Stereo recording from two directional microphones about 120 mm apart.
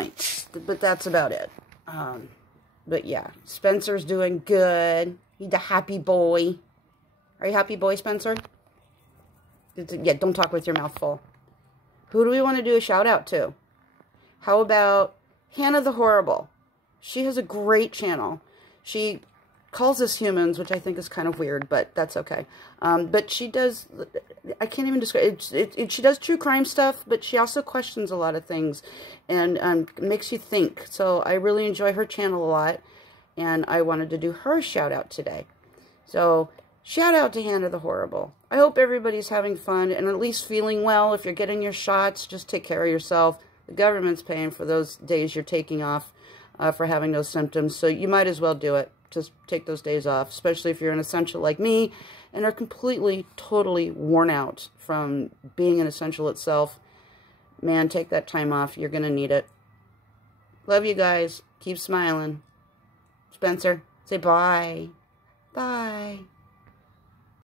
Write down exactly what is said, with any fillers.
but that's about it. Um, but yeah, Spencer's doing good. He's a happy boy. Are you happy boy, Spencer? It's a, yeah, don't talk with your mouth full. Who do we want to do a shout out to? How about Hannah the Horrible? She has a great channel. She calls us humans, which I think is kind of weird, but that's okay. Um, but she does, I can't even describe it, it, it. She does true crime stuff, but she also questions a lot of things and um, makes you think. So I really enjoy her channel a lot, and I wanted to do her shout out today. So shout out to Hannah the Horrible. I hope everybody's having fun and at least feeling well. If you're getting your shots, just take care of yourself. The government's paying for those days you're taking off uh, for having those symptoms, so you might as well do it. Just take those days off, especially if you're an essential like me and are completely, totally worn out from being an essential itself. Man, take that time off. You're going to need it. Love you guys. Keep smiling. Spencer, say bye. Bye.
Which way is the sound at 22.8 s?
35° left (ahead or behind).